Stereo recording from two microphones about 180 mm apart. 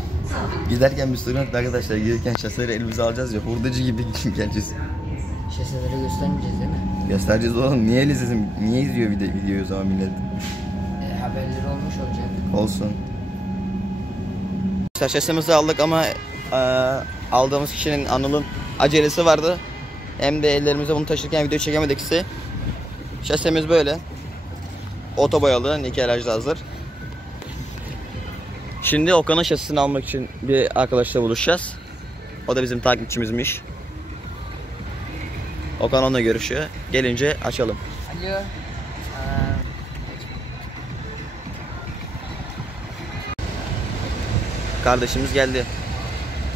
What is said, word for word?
Giderken bir sorun yok arkadaşlar. Gelirken şaseleri elimize alacağız ya. Hurdacı gibi geleceğiz. Şaseleri göstermeyeceğiz değil mi? Göstereceğiz oğlum. Niye izlesin? Niye izliyor video, videoyu o zaman millet? E, haberleri olmuş olacak. Olsun. Şasemizi aldık ama e, aldığımız kişinin, Anıl'ın acelesi vardı. Hem de ellerimize bunu taşırken video çekemedik size. Şasemiz böyle. Otoboyalı, nikelajlı hazır. Şimdi Okan'ın şasisini almak için bir arkadaşla buluşacağız. O da bizim takipçimizmiş. Okan onunla görüşüyor. Gelince açalım. Alo. Kardeşimiz geldi.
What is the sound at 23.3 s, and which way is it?
Speech, 5° right (ahead or behind).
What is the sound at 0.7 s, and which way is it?
Speech, 5° right (ahead or behind).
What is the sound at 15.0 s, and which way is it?
Speech, 5° right (ahead or behind).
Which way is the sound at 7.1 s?
10° right (ahead or behind).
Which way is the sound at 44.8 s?
5° right (ahead or behind).